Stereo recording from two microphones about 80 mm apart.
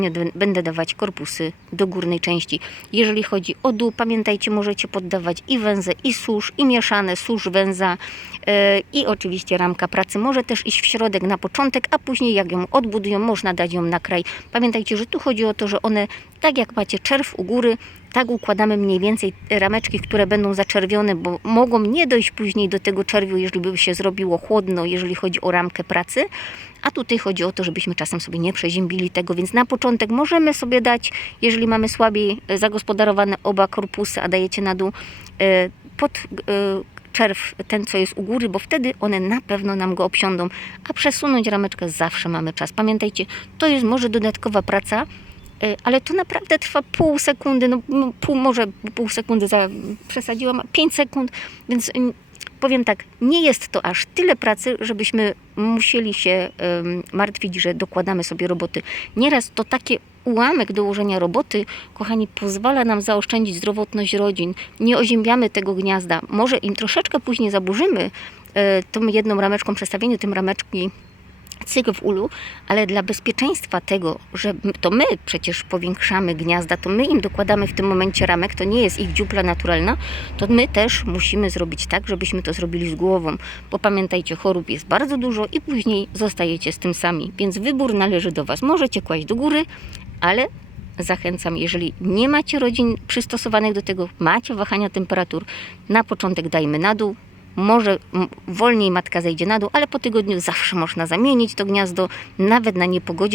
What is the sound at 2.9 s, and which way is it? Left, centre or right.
Speech, right.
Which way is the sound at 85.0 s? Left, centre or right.
Right.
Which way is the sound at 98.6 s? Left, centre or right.
Right.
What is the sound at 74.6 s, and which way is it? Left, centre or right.
Speech, right.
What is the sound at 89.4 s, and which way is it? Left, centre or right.
Speech, right.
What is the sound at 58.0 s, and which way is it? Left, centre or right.
Speech, right.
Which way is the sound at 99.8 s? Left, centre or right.
Right.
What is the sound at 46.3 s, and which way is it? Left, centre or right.
Speech, right.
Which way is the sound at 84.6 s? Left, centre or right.
Right.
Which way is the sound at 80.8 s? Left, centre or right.
Right.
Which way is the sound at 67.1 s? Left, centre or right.
Right.